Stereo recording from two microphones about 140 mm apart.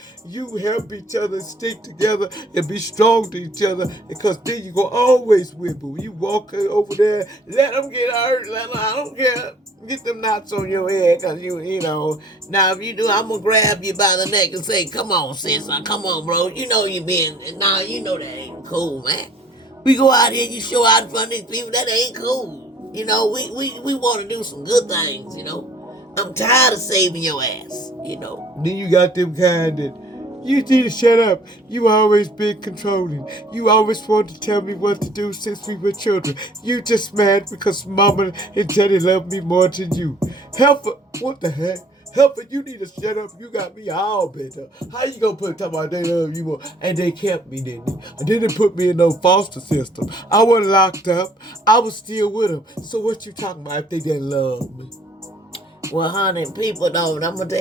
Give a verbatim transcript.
You help each other, stick together, and be strong to each other, because then you're going to always win. But when you walk over there, let them get hurt. Let them, I don't care. Get them knots on your head, because you, you know. Now, if you do, I'm going to grab you by the neck and say, come on, sis. Come on, bro. You know you been. Nah, you know that ain't cool, man. We go out here, you show out in front of these people, that ain't cool. You know, we, we, we want to do some good things, you know. I'm tired of saving your ass, you know. Then you got them kind that, you need to shut up. You always been controlling. You always wanted to tell me what to do since we were children. You just mad because mama and daddy love me more than you. Helper, what the heck? Helper, you need to shut up. You got me all better. How you gonna put talking about they love you more? And they kept me, didn't they? They didn't put me in no foster system. I wasn't locked up. I was still with them. So what you talking about if they didn't love me? Well, honey, people don't. I'm gonna tell you.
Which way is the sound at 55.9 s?
35° left (ahead or behind).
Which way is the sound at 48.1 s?
30° left (ahead or behind).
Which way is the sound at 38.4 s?
35° left (ahead or behind).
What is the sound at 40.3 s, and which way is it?
Music, 30° left (ahead or behind).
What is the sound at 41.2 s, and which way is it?
Speech, 30° left (ahead or behind).